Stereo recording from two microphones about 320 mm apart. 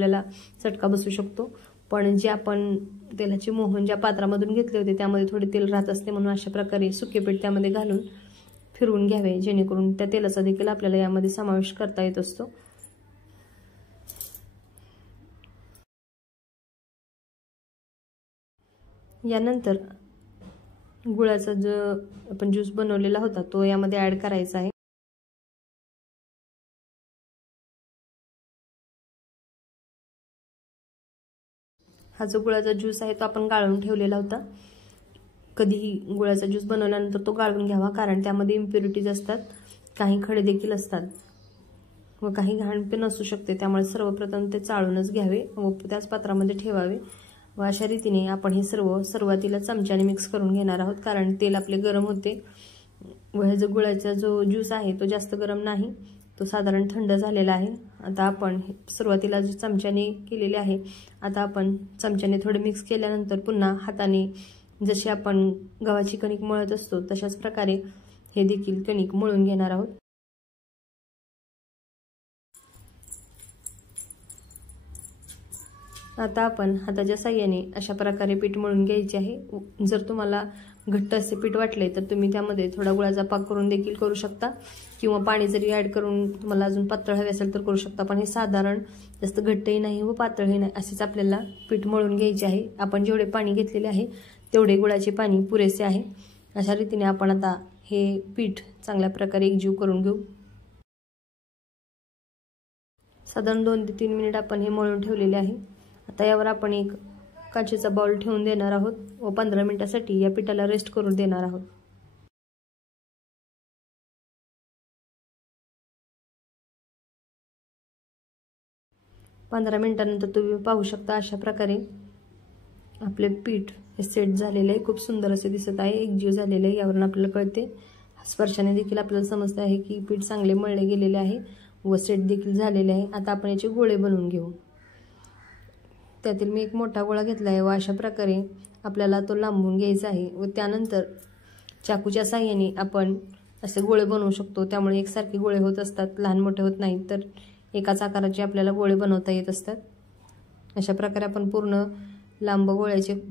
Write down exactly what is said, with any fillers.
आपल्याला चटका बसू शकतो। पण जे आपण तेलाचे मोहन ज्या पात्रामधून घेतले होते त्यामध्ये थोडे तेल राहत असते, म्हणून अशा प्रकारे सुके पीठ त्यामध्ये घालून फिरवून घ्यावे, जेणेकरून त्या तेलाचा देखील आपल्याला यामध्ये समावेश करता येत असतो। यानंतर गुळाचा जो आपण ज्यूस बनवलेला होता तो यामध्ये ऍड करायचा आहे। हा जो गुळाचा ज्यूस आहे तो आपण गाळून ठेवलेला होता। कधीही गुळाचा ज्यूस बनवल्यानंतर तो गाळून घ्यावा, कारण त्यामध्ये इम्प्युरिटीज असतात, काही खडे देखील असतात व काही घाण पण असू शकते, त्यामुळे सर्वप्रथम ते चाळूनच घ्यावे व त्याच पात्रामध्ये ठेवावे। व अशा रीतीने आपण हे सर्व सुरुवातीला चमच्याने मिक्स करून घेणार आहोत, कारण तेल आपले गरम होते व हे जो गुळाचा जो ज्यूस आहे तो जास्त गरम नाही, तो साधारण थंड झालेला आहे। आता आपण सुरुवातीला जो चमच्याने केलेले आहे, आता आपण चमच्याने थोडे मिक्स केल्यानंतर पुन्हा हाताने जशी आपण गव्हाची कणिक मळत असतो तशाच प्रकारे हे देखील कणिक मळून घेणार आहोत। आता आपण हाताच्या साहाय्याने अशा प्रकारे पीठ मळून घ्यायचे आहे। जर तुम्हाला घट्ट असे पीठ वाटले तर तुम्ही त्यामध्ये थोडा गुळाचा पाक करून देखील करू शकता, किंवा पाणी जरी ऍड करून तुम्हाला अजून पातळ हवे असेल तर करू शकता, पण हे साधारण जास्त घट्टही नाही व पातळही नाही असेच आपल्याला पीठ मळून घ्यायचे आहे। आपण जेवढे पाणी घेतलेले आहे तेवढे गुळाचे पाणी पुरेसे आहे। अशा रीतीने आपण आता हे पीठ चांगल्या प्रकारे एकजीव करून घेऊ। साधारण दोन ते तीन मिनिट आपण हे मळून ठेवलेले आहे। आता यावर आपण एक काचेचा बाउल ठेवून देणार आहोत व पंधरा मिनिटांसाठी या पिठाला रेस्ट करून देणार आहोत। पंधरा मिनिटांनंतर तुम्ही पाहू शकता अशा प्रकारे आपले पीठ हे सेट झालेले आहे, खूप सुंदर असे दिसत आहे, एकजीव झालेले आहे। यावरून आपल्याला कळते, स्पर्शाने देखील आपल्याला समजते आहे की पीठ चांगले मळले गेलेले आहे व सेट देखील झालेले आहे। आता आपण याचे गोळे बनवून घेऊ। त्यातील मी एक मोठा गोळा घेतला आहे व अशा प्रकारे आपल्याला तो लांबवून घ्यायचा आहे व त्यानंतर चाकूच्या साहाय्याने आपण असे गोळे बनवू शकतो, त्यामुळे एकसारखे गोळे होत असतात, लहान मोठे होत नाहीत, तर एकाच आकाराचे आपल्याला गोळे बनवता येत असतात। अशा प्रकारे आपण पूर्ण लांब गोळ्याचे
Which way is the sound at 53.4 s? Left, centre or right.
Centre.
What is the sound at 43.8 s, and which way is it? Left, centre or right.
A woman's voice, centre.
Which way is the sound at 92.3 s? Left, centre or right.
Centre.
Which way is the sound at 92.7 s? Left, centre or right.
Centre.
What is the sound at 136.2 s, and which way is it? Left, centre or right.
A woman's voice, centre.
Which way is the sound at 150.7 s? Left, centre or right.
Centre.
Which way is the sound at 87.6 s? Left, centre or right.
Centre.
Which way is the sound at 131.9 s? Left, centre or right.
Centre.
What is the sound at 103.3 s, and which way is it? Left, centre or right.
A woman's voice, centre.